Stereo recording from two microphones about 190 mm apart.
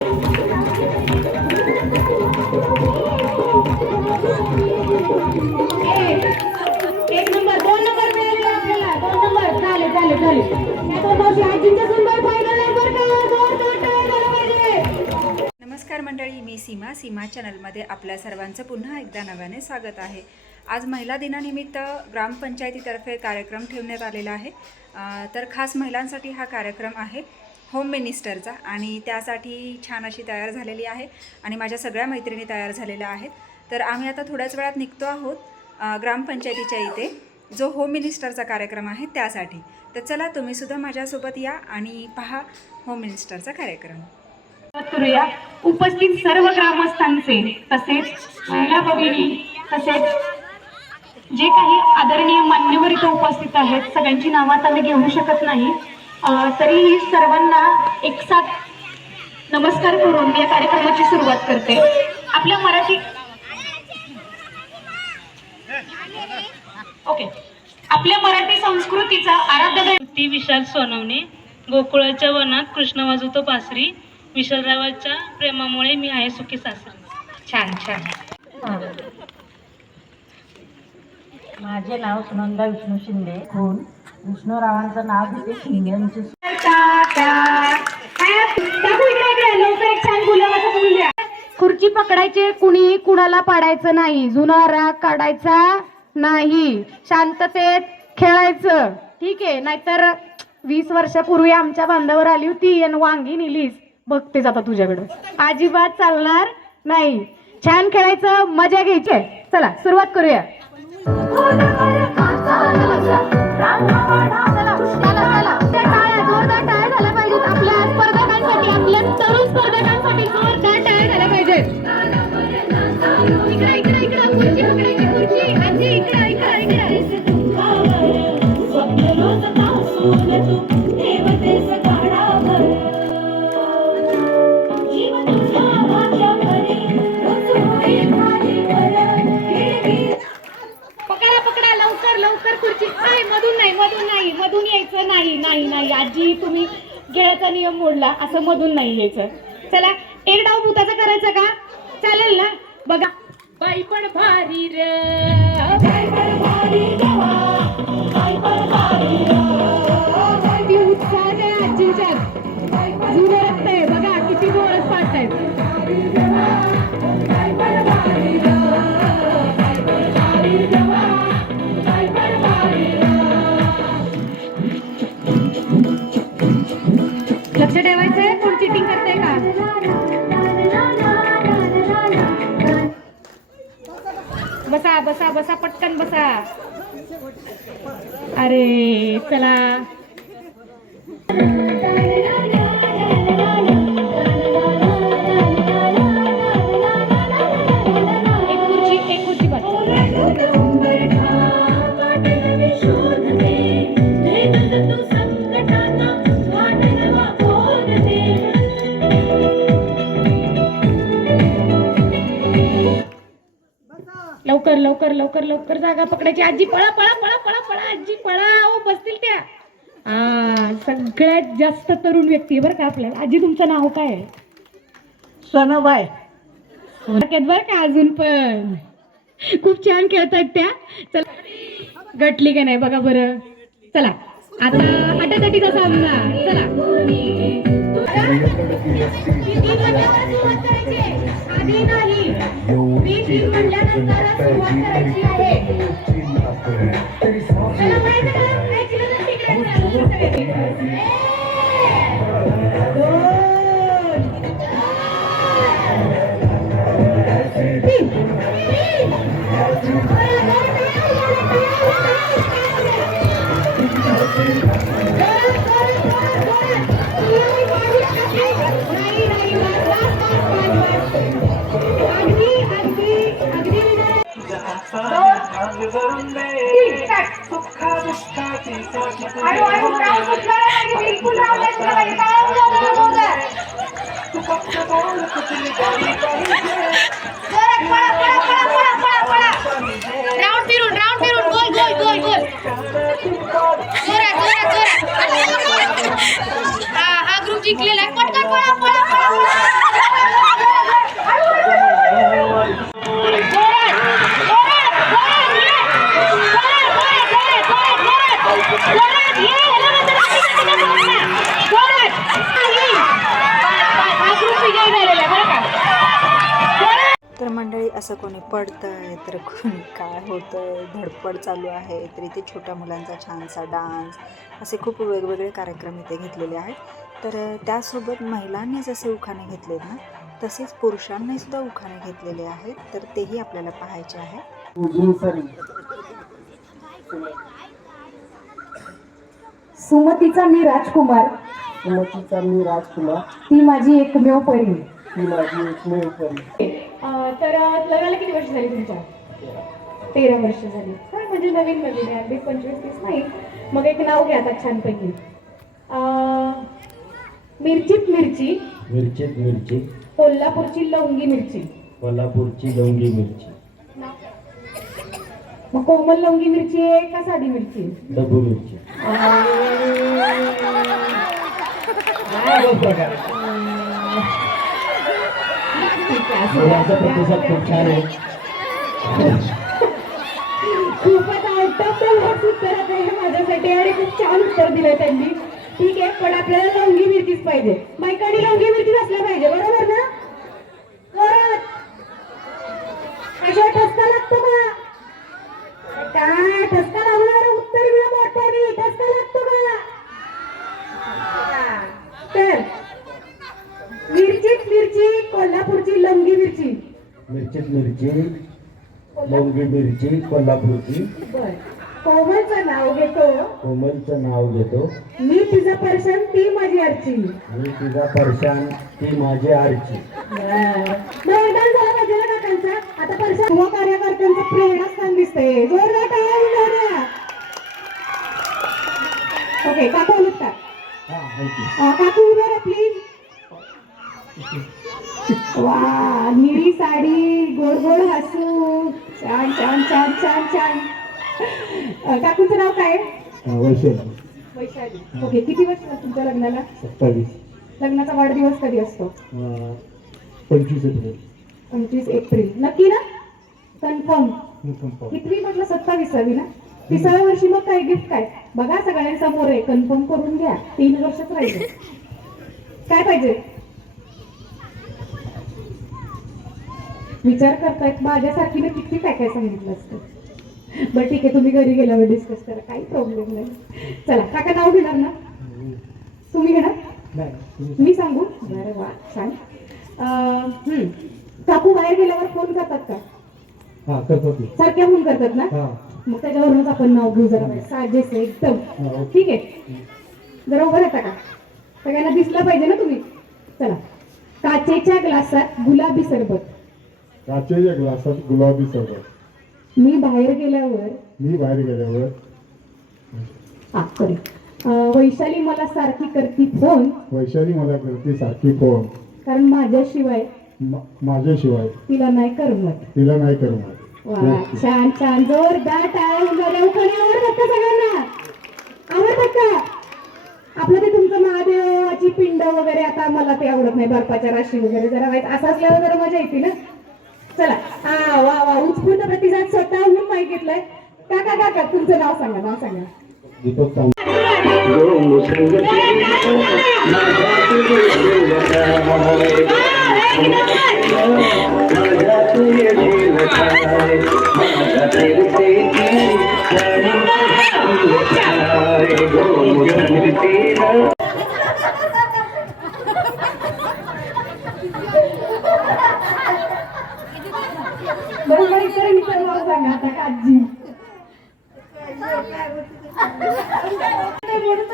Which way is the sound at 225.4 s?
30° right (ahead or behind).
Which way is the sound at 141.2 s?
55° right (ahead or behind).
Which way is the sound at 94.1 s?
5° left (ahead or behind).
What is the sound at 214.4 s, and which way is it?
A woman's voice, 65° right (ahead or behind).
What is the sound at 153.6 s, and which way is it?
Music, 65° right (ahead or behind).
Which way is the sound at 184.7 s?
55° right (ahead or behind).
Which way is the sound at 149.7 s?
40° right (ahead or behind).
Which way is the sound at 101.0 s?
5° left (ahead or behind).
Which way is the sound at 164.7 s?
55° right (ahead or behind).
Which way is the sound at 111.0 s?
5° right (ahead or behind).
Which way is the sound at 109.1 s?
10° right (ahead or behind).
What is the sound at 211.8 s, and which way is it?
Music, 55° right (ahead or behind).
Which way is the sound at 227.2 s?
30° right (ahead or behind).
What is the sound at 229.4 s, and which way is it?
A woman's voice, 75° right (ahead or behind).